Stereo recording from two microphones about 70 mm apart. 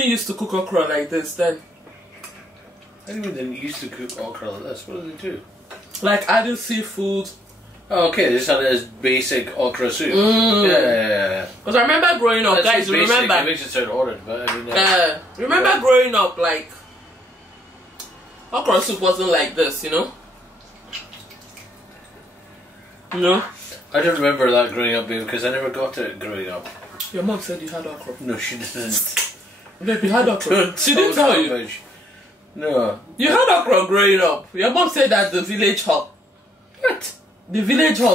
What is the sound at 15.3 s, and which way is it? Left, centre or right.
Speech, centre.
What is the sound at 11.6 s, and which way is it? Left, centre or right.
Speech, centre.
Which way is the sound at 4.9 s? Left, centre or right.
Centre.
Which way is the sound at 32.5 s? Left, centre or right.
Centre.